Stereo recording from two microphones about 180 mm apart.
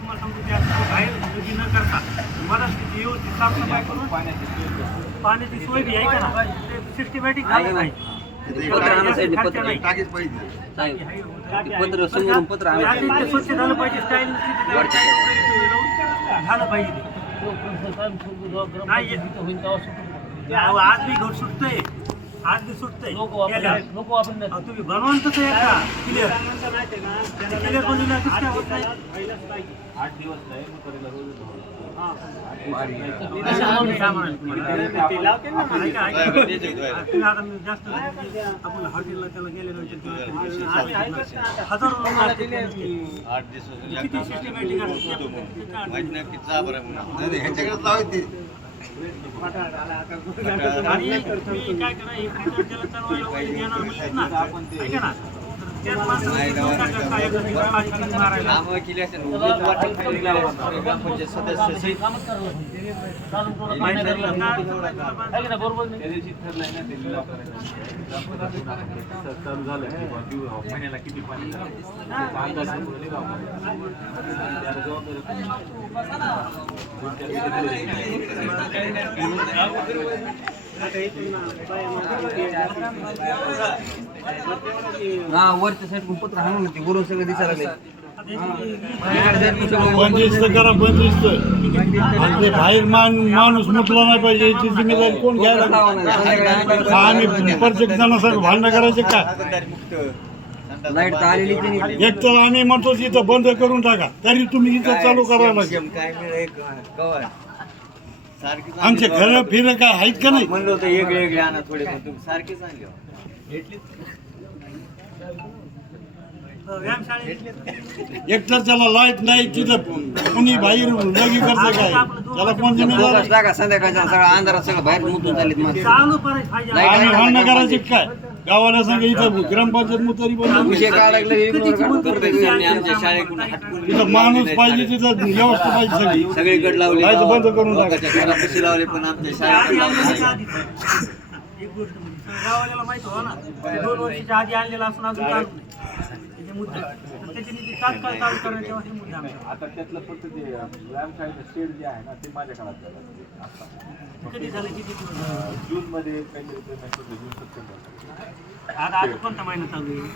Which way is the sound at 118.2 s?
50° right (ahead or behind).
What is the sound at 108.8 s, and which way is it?
A man's voice, 40° right (ahead or behind).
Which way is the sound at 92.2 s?
30° right (ahead or behind).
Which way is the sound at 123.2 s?
75° right (ahead or behind).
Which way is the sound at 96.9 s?
35° right (ahead or behind).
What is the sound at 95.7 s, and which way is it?
A man's voice, 70° right (ahead or behind).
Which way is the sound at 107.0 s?
75° right (ahead or behind).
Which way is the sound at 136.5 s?
35° right (ahead or behind).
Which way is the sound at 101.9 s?
45° right (ahead or behind).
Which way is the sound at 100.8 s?
80° right.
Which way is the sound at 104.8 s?
75° right (ahead or behind).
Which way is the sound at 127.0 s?
45° right (ahead or behind).